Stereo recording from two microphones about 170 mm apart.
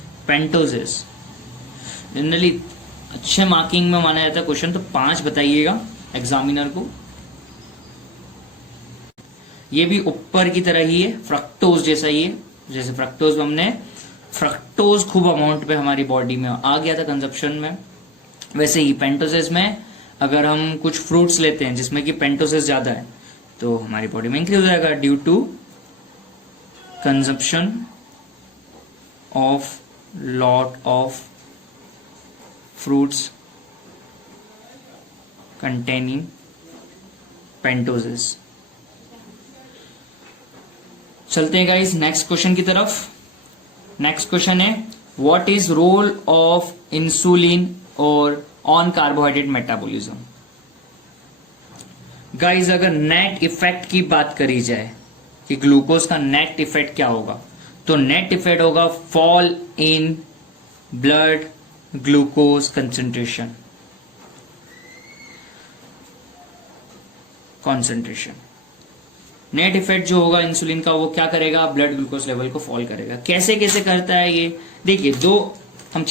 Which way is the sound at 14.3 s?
50° left (ahead or behind).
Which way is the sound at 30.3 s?
45° left (ahead or behind).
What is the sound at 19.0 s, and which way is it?
A man's voice, 40° left (ahead or behind).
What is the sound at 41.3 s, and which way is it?
Speech, 35° left (ahead or behind).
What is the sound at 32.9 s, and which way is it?
A man's voice, 40° left (ahead or behind).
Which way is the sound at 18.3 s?
50° left (ahead or behind).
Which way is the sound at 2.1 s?
40° left (ahead or behind).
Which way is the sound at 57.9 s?
50° left (ahead or behind).